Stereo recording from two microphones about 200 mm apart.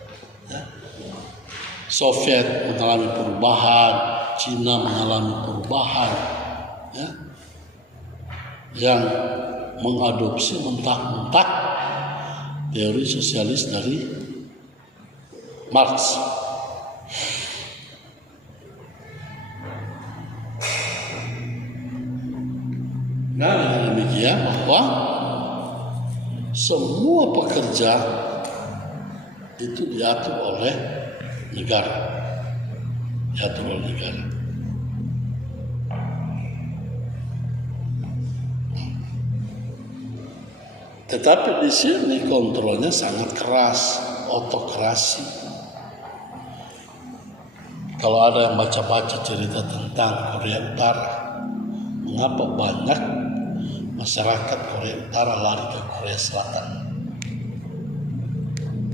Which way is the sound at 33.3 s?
40° right (ahead or behind).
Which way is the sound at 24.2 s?
40° right (ahead or behind).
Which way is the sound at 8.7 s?
35° right (ahead or behind).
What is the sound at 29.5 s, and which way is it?
A man's voice, 40° right (ahead or behind).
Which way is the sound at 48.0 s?
30° right (ahead or behind).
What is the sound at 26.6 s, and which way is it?
A man's voice, 40° right (ahead or behind).